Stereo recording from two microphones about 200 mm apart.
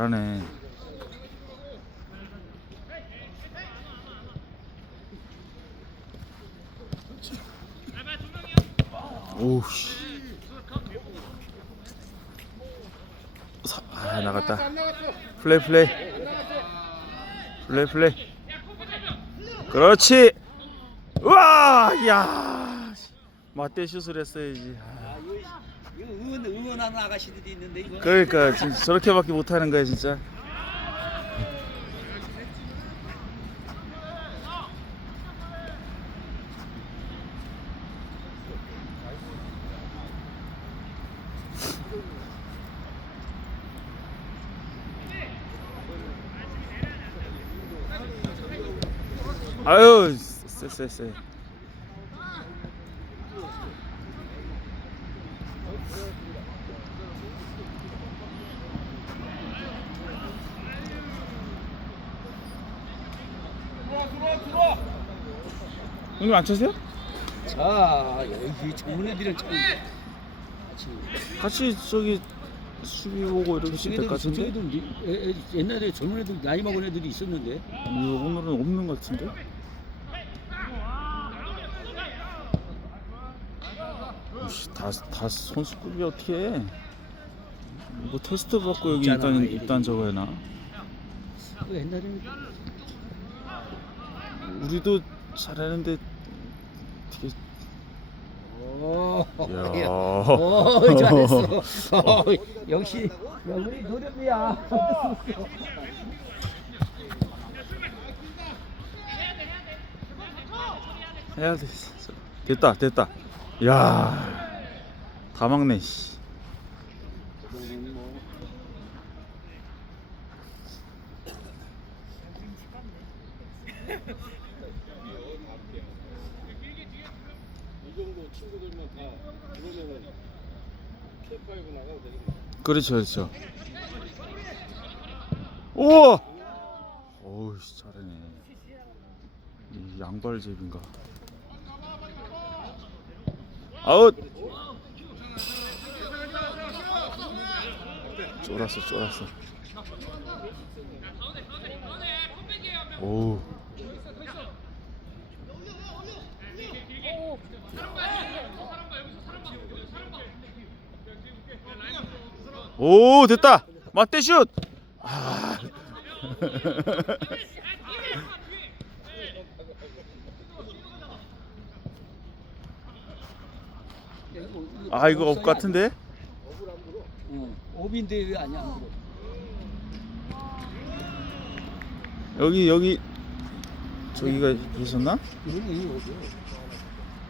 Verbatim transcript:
잘하네. 오우씨. 아, 나갔다. 플레이 플레이 플레이 플레이. 그렇지. 우와, 야, 맞대 슛을 했어야지. 아, 이거 응원 응원하는 아가씨들이 있는데 이거. 그러니까 진짜 저렇게밖에 못하는 거야 진짜. 아유, 쎄쎄쎄. 형님 안 차세요? 자, 여기 좋은 애들은 차는데 같이 저기 수비 오고 이렇게 쉴 때 같은데? 옛날에 젊은 애들 나이 먹은 애들이 있었는데 오늘은 없는 것 같은데? 다, 다 선수급이 어떻게 해? 뭐 테스트 받고 여기 입단, 입단 저거 해놔? 옛날에는 우리도 잘하는데 되게 오, 야, 오, 잘했어. 어, 역시 우리 노력이야. 해야 돼. 됐다, 됐다. 야, 다 막네. 씨. 친구들만 다 그러면은 케이파이브 나가도 되겠네. 그렇죠, 그렇죠. 우와! 어우, 잘하네. 이 양발잽인가? 아웃! 쫄았어, 쫄았어. 오. 오, 됐다. 맞대 슛. 아. 아, 이거 업 같은데? 응. 업인데 왜 아니야? 여기 여기 저기가 있었나?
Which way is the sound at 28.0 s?
10° left (ahead or behind).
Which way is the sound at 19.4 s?
30° left (ahead or behind).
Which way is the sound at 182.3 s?
20° left (ahead or behind).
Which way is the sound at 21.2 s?
15° left (ahead or behind).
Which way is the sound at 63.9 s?
45° right (ahead or behind).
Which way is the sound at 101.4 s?
70° left (ahead or behind).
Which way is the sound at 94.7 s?
25° left (ahead or behind).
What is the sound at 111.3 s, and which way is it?
Speech, 15° left (ahead or behind).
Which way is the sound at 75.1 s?
75° left (ahead or behind).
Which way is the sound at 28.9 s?
10° left (ahead or behind).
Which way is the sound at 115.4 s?
15° left (ahead or behind).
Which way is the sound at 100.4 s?
75° left (ahead or behind).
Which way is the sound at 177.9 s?
60° left (ahead or behind).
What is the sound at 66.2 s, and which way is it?
Speech, 35° left (ahead or behind).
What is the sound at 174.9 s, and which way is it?
Speech, 5° left (ahead or behind).